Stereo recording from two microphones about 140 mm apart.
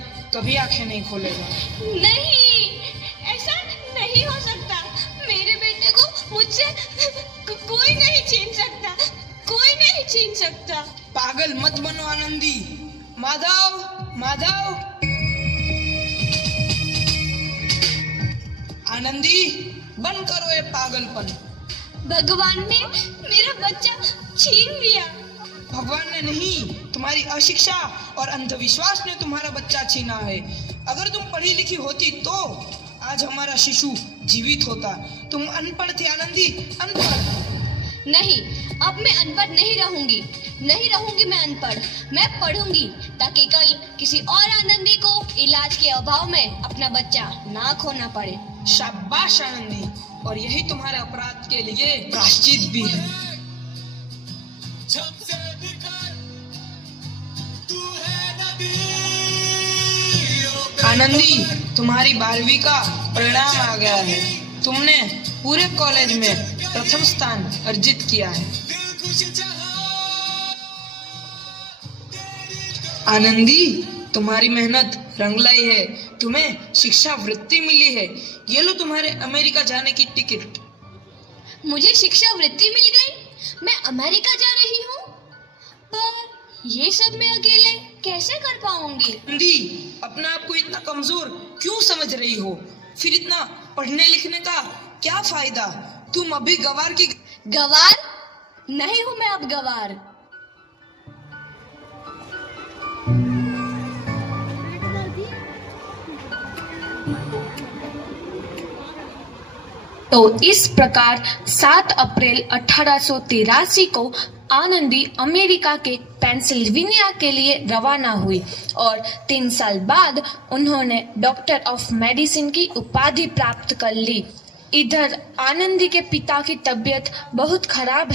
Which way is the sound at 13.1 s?
25° right (ahead or behind).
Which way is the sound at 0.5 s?
25° right (ahead or behind).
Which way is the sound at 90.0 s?
25° right (ahead or behind).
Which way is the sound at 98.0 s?
30° right (ahead or behind).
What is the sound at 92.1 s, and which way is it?
A woman's voice, 25° right (ahead or behind).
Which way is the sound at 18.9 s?
35° right (ahead or behind).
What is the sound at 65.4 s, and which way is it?
A child's voice, 25° right (ahead or behind).